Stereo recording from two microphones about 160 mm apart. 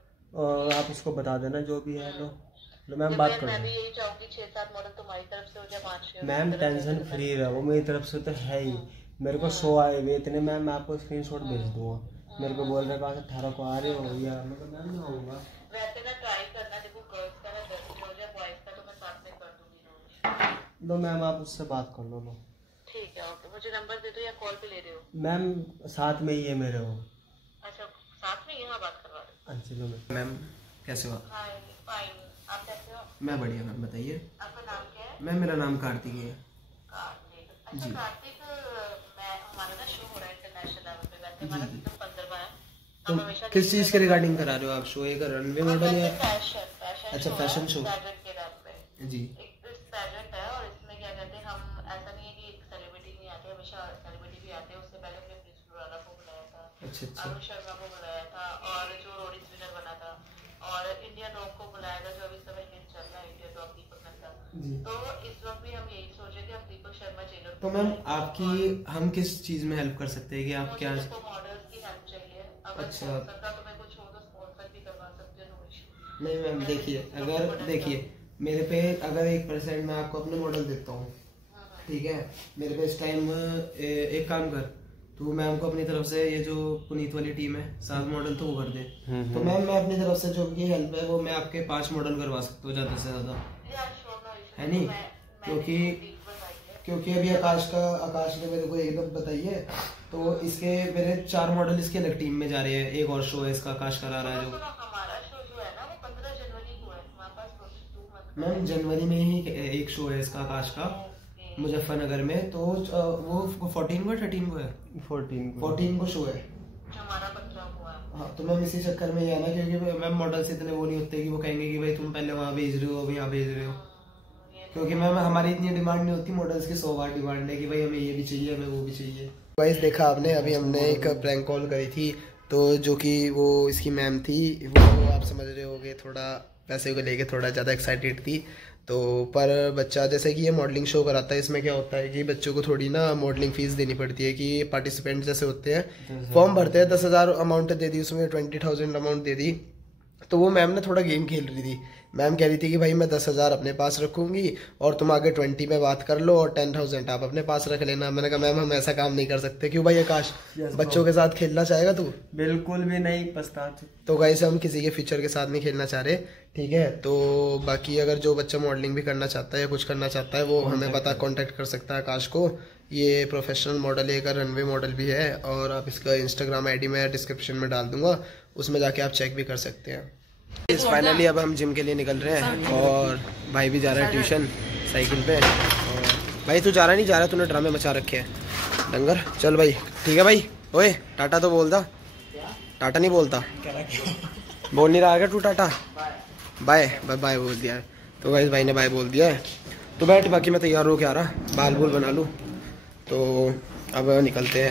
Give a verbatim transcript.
और आप उसको बता देना जो भी है। लो लो मैम बात करो। मैं भी यही चाहूंगी छह सात मॉडल तुम्हारी तरफ से हो जाए, पाँच छह। मैम टेंशन फ्री है, वो मेरी तरफ से तो है ही। मेरे को सौ आए हुए इतने, मैम मैं आपको स्क्रीनशॉट भेज दूंगा। मेरे को बोल रहे पास अठारह को आ रहे हो या मतलब मैम मैं आऊँगा। वैसे ना ट्राई करना, देखो गर्ल्स का है दस हो जाए, बॉयज का तो मैं साथ में कर दूंगी। लो मैम आप उससे बात कर लो। लो ठीक है, ओके। मुझे नंबर दे दो या कॉल पे ले रहे हो? मैम साथ में ही है मेरे वो। अच्छा साथ में यहाँ बात करवा रहे हो? चलो मैम कैसे हो? हाय फाइन, आप कैसे हो? मैं बढ़िया मैम, बताइए आपका नाम क्या है? मैम मेरा नाम कार्तिक है। कार्तिक, अच्छा जी। कार्तिक मैं हमारा ना शो हो रहा है इंटरनेशनल लेवल पे, वैसे हमारा सिस्टम पंद्रहवां है। तो हमेशा किस चीज के रिगार्डिंग करा रहे हो आप शो? एक रनवे मॉडल या फैशन? फैशन अच्छा फैशन शो के नाम पे जी। एक पेजेंट है और इसमें क्या कहते हैं, हम ऐसा नहीं है कि एक सेलिब्रिटी नहीं आते, हमेशा सेलिब्रिटी भी आते हैं। उससे पहले हमने प्रिंस बुराला को बुलाया था, अच्छा अच्छा अरुण शर्मा को बुलाया था, और जो रोडीज विनर बना था, और इंडियन रॉक को बुलाया था जो अभी समय हिट चल रहा है, इंडियन रॉक दीपक नंदा। तो इस वक्त भी हम यही सोच रहे थे हम दीपक शर्मा टेलर। तो मैम आपकी हम किस चीज में हेल्प कर सकते हैं कि आप क्या? मुझे तो मॉडल्स की हेल्प चाहिए। अगर अच्छा तो मैं कुछ हो तो स्पॉन्सर भी करवा सकते हो? नहीं मैम देखिए, अगर देखिए मेरे पे अगर एक परसेंट मैं आपको अपने मॉडल देता हूँ, ठीक है, मेरे पे इस टाइम एक काम कर, तो मैम को अपनी तरफ से ये जो पुनीत वाली टीम है सात मॉडल तो वो कर दे। तो मैम मैं अपनी तरफ से जो भी हेल्प है वो मैं आपके पांच मॉडल करवा सकता हूँ ज्यादा से ज्यादा, है नहीं? क्योंकि क्योंकि अभी आकाश का आकाश ने मेरे को एकदम बताइए, तो इसके मेरे चार मॉडल इसके अलग टीम में जा रहे हैं। एक और शो है इसका आकाश करा रहा है जो हमारा शो जो है ना वो पंद्रह जनवरी को है हमारे पास। मैम जनवरी में ही एक शो है इसका आकाश का मुजफ्फरनगर में, तो वो फोर्टीन को थर्टीन को है, फोर्टीन फोर्टीन को शो है हमारा, पंद्रह को है। हाँ तो मैम इसी चक्कर में ही आना, क्योंकि मैम मॉडल से इतने वो नहीं होते कि वो कहेंगे कि भाई तुम पहले वहाँ भेज रहे हो अभी यहाँ भेज रहे हो, क्योंकि मैम हमारी इतनी डिमांड नहीं होती। मॉडल्स की सौ बार डिमांड है कि भाई हमें ये भी चाहिए हमें वो भी चाहिए। गाइस देखा आपने, अभी हमने एक प्रैंक कॉल करी थी, तो जो कि वो इसकी मैम थी, वो आप समझ रहे होगे थोड़ा पैसे को लेके थोड़ा ज़्यादा एक्साइटेड थी। तो पर बच्चा जैसे कि ये मॉडलिंग शो कराता है, इसमें क्या होता है कि बच्चों को थोड़ी ना मॉडलिंग फीस देनी पड़ती है, कि पार्टिसिपेंट जैसे होते हैं फॉर्म भरते हैं, दस हज़ार अमाउंट दे दी, उसमें ट्वेंटी थाउजेंड अमाउंट दे दी। तो वो मैम ने थोड़ा गेम खेल रही थी। मैम कह रही थी कि भाई मैं दस हज़ार अपने पास रखूंगी और तुम आगे ट्वेंटी में बात कर लो और टेन थाउजेंड आप अपने पास रख लेना। मैंने कहा मैम हम ऐसा काम नहीं कर सकते। क्यों भाई आकाश, बच्चों के साथ खेलना चाहेगा तू? बिल्कुल भी नहीं, पछता। तो गाइस हम किसी के फ्यूचर के साथ नहीं खेलना चाह रहे, ठीक है? तो बाकी अगर जो बच्चा मॉडलिंग भी करना चाहता है या कुछ करना चाहता है वो हमें पता कॉन्टेक्ट कर सकता है आकाश को। ये प्रोफेशनल मॉडल है, एक रनवे मॉडल भी है, और आप इसका इंस्टाग्राम आई डी मैं डिस्क्रिप्शन में डाल दूंगा, उसमें जाके आप चेक भी कर सकते हैं। इस फाइनली अब हम जिम के लिए निकल रहे हैं और भाई भी जा रहा है ट्यूशन साइकिल पे। और भाई तू जा रहा नहीं जा रहा, तूने ड्रामे मचा रखे हैं डंगर। चल भाई ठीक है भाई, ओए टाटा तो बोलता। टाटा नहीं बोलता, बोल नहीं रहा है तू टाटा? बाय बाय बाय बोल दिया है। तो भाई भाई ने बाय बोल दिया है, तो बैठ, बाकी मैं तैयार हो के आ रहा, बाल बूल बना लूँ, तो अब निकलते हैं।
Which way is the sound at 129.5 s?
10° left (ahead or behind).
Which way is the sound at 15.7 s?
30° right (ahead or behind).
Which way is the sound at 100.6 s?
10° right (ahead or behind).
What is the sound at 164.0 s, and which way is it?
Speech, 5° left (ahead or behind).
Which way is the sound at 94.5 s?
10° right (ahead or behind).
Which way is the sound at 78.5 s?
5° right (ahead or behind).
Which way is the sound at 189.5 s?
25° left (ahead or behind).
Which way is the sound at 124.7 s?
5° right (ahead or behind).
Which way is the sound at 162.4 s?
15° right (ahead or behind).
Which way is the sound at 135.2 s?
5° left (ahead or behind).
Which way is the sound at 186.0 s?
5° left (ahead or behind).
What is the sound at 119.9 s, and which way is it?
A man's voice, 10° right (ahead or behind).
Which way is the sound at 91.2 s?
10° right (ahead or behind).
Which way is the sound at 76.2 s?
5° right (ahead or behind).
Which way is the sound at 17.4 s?
40° right (ahead or behind).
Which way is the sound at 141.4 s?
5° right (ahead or behind).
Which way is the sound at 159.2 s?
5° left (ahead or behind).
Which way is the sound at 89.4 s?
15° right (ahead or behind).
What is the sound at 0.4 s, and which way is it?
Speech, 20° right (ahead or behind).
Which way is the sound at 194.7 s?
5° left (ahead or behind).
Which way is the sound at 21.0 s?
20° right (ahead or behind).